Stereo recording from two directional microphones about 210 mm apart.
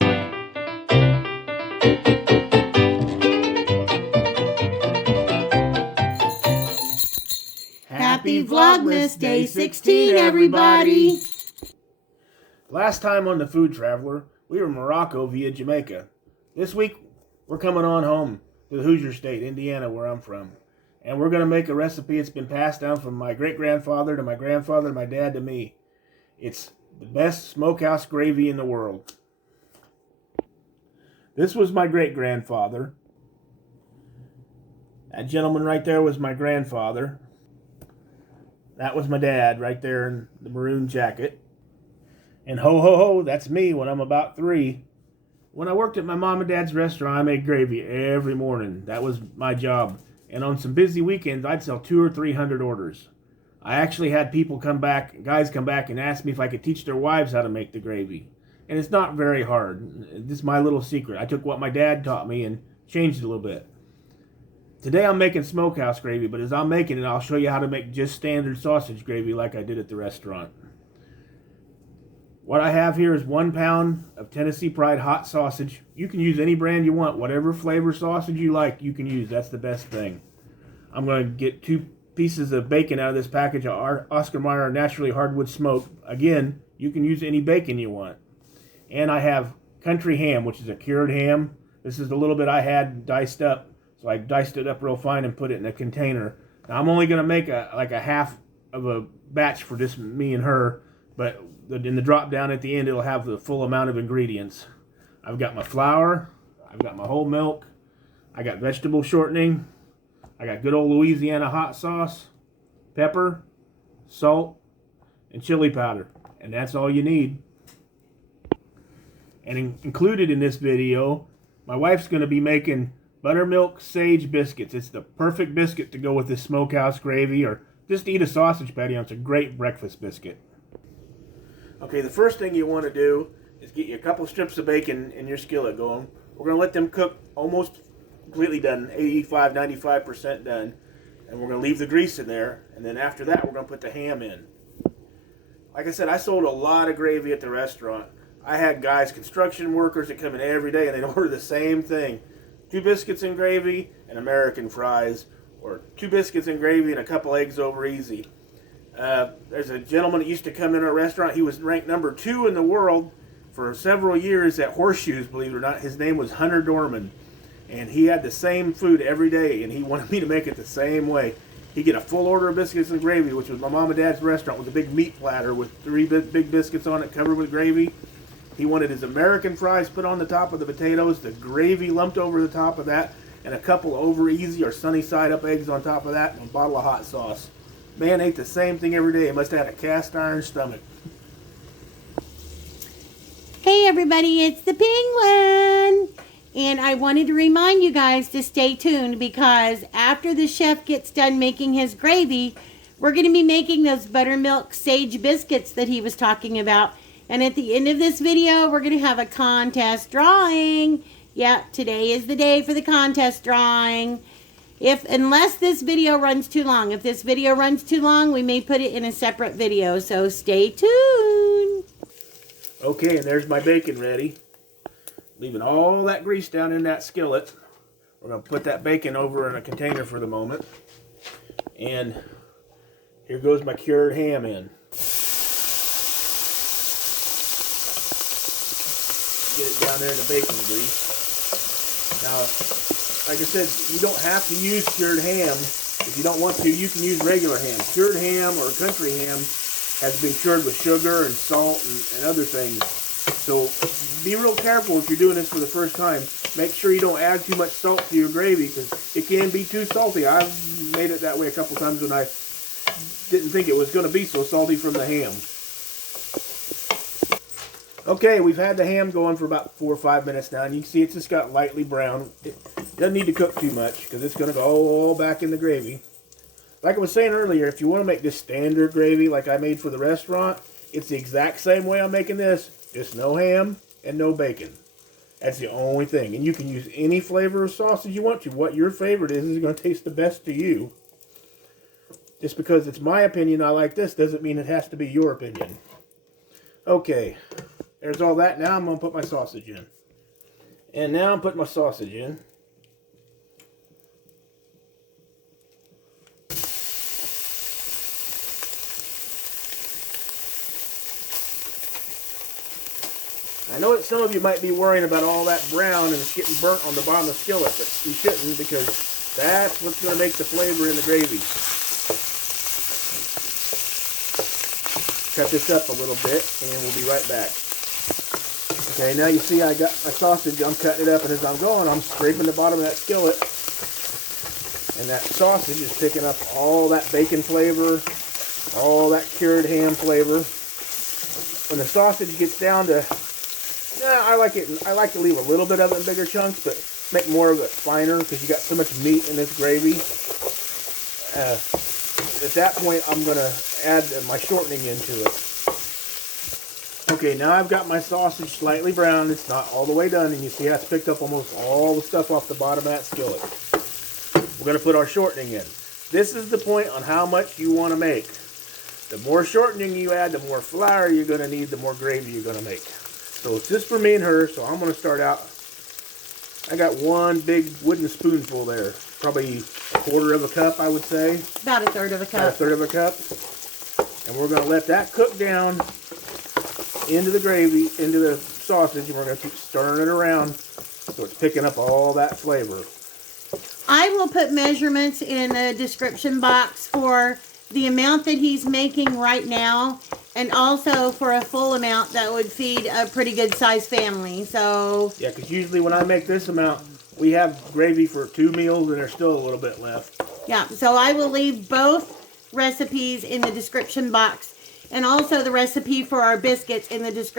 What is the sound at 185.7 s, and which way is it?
Speech, 50° left (ahead or behind).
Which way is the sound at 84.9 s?
5° right (ahead or behind).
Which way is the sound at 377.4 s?
75° left (ahead or behind).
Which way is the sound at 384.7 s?
60° left (ahead or behind).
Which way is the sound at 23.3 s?
5° right (ahead or behind).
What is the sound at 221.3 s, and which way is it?
Dog, 35° left (ahead or behind).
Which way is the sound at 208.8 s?
20° left (ahead or behind).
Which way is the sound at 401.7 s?
15° left (ahead or behind).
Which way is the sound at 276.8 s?
40° left (ahead or behind).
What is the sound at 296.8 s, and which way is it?
Speech, 45° left (ahead or behind).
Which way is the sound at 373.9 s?
65° left (ahead or behind).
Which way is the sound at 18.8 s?
40° right (ahead or behind).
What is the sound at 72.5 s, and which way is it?
A man's voice, 45° right (ahead or behind).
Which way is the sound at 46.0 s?
5° right (ahead or behind).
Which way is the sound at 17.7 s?
5° right (ahead or behind).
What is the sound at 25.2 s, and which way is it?
Speech, centre (ahead or behind).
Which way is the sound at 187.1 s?
55° left (ahead or behind).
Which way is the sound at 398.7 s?
15° left (ahead or behind).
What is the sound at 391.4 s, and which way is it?
Speech, 60° left (ahead or behind).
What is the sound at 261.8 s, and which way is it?
Speech, 60° left (ahead or behind).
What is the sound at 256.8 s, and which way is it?
Speech, 60° left (ahead or behind).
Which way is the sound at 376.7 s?
60° left (ahead or behind).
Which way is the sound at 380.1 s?
60° left (ahead or behind).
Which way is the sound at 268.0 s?
50° left (ahead or behind).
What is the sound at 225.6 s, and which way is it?
Speech, 60° left (ahead or behind).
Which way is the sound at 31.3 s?
5° right (ahead or behind).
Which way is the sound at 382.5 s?
60° left (ahead or behind).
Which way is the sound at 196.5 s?
20° left (ahead or behind).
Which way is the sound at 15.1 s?
40° right (ahead or behind).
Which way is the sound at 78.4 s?
5° right (ahead or behind).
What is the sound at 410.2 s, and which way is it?
Stir, 15° left (ahead or behind).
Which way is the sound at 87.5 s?
45° right (ahead or behind).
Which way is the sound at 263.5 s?
60° left (ahead or behind).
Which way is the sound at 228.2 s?
80° left.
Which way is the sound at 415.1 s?
20° left (ahead or behind).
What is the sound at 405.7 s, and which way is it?
Speech, 50° left (ahead or behind).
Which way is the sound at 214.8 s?
25° left (ahead or behind).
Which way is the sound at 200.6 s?
25° left (ahead or behind).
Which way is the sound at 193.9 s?
20° left (ahead or behind).